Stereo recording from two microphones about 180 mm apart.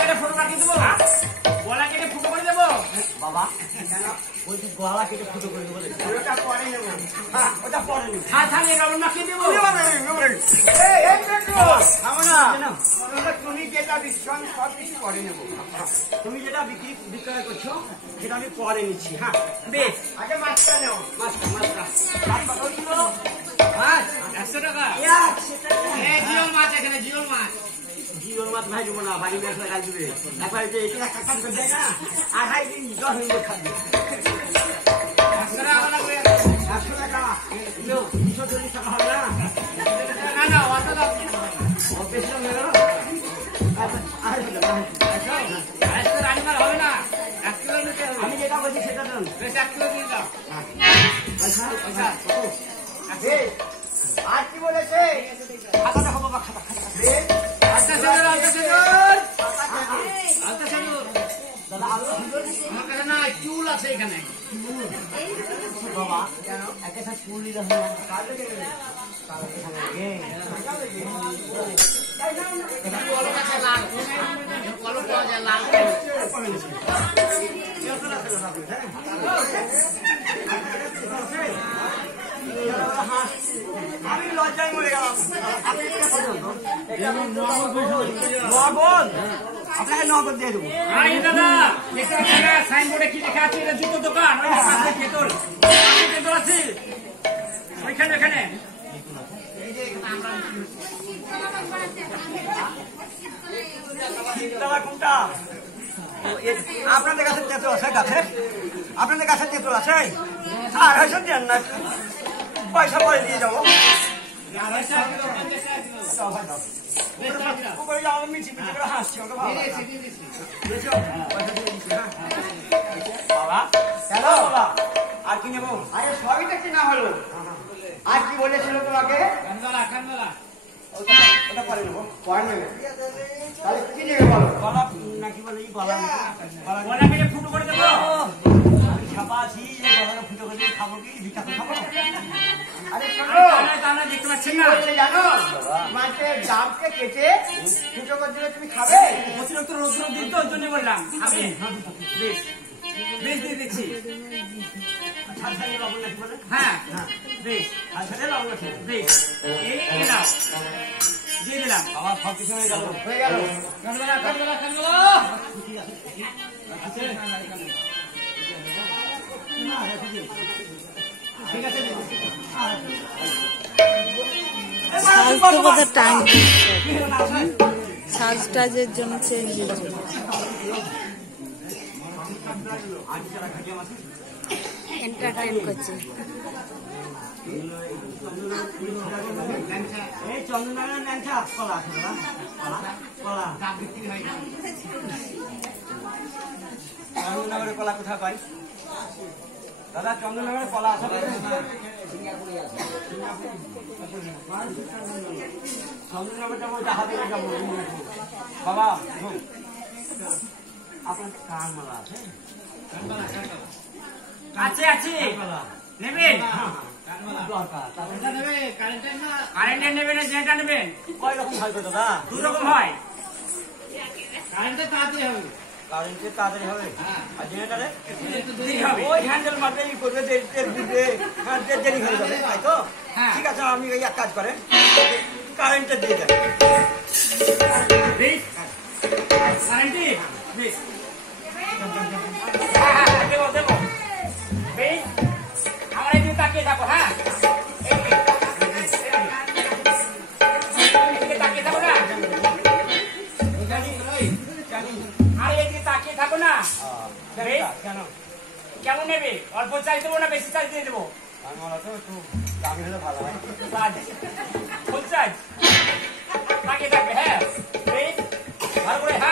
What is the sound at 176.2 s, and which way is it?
Speech, 50° left (ahead or behind).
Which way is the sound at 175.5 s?
30° left (ahead or behind).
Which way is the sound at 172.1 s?
50° left (ahead or behind).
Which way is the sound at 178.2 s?
25° left (ahead or behind).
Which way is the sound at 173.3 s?
50° left (ahead or behind).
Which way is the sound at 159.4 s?
55° left (ahead or behind).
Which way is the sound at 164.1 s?
50° left (ahead or behind).